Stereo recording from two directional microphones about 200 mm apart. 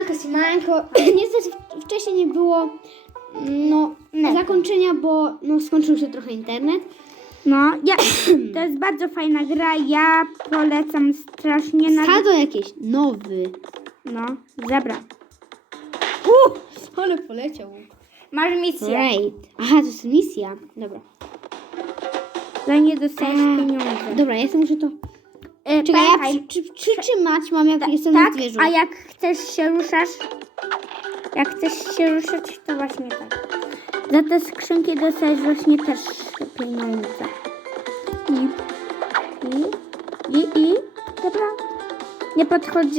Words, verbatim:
Siemanko, niestety wcześniej nie było no, zakończenia, bo no, skończył się trochę internet. No, ja, to jest bardzo fajna gra, ja polecam strasznie. Na... Stado jakieś, nowy. No, zebra. Uh, ale poleciał. Masz misję. Right. Aha, to jest misja. Dobra. Za nie dostajesz pieniądze. Dobra, ja muszę to... E, Czekaj, ja przy, przy, przytrzymać mam, jak Ta, jestem tak, na zwierzu. A jak chcesz się ruszasz, jak chcesz się ruszać, to właśnie tak. Za te skrzynki dostajesz właśnie też pieniądze. I, i, i, i, dobra. Nie podchodź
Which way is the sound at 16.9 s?
30° right (ahead or behind).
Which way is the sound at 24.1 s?
30° right (ahead or behind).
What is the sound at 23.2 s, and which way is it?
Speech, 30° right (ahead or behind).